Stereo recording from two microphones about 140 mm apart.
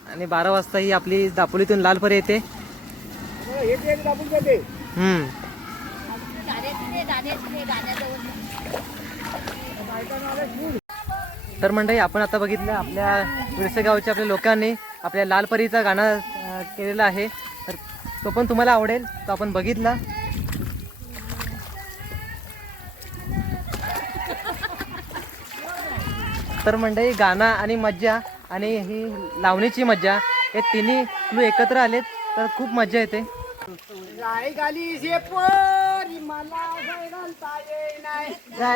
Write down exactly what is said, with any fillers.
आणि बारा वाजता ही आपली दापोलीतून लालपरी येते. हम्म तर मंडळी आपण आता बघितलं आपल्या विरसेगावच्या आपल्या लोकांनी आपल्या लालपरीचा गाणं केलेला आहे, तर तो पण तुम्हाला आवडेल तो आपण बघितला. तर मंडळी गाणं आणि मज्जा आणि ही लावणीची मज्जा हे तिन्ही तुम्ही एकत्र आलेत तर खूप मज्जा येते.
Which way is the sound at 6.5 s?
70° right (ahead or behind).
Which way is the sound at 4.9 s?
5° right (ahead or behind).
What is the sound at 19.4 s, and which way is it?
Speech, 5° right (ahead or behind).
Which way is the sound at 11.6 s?
10° right (ahead or behind).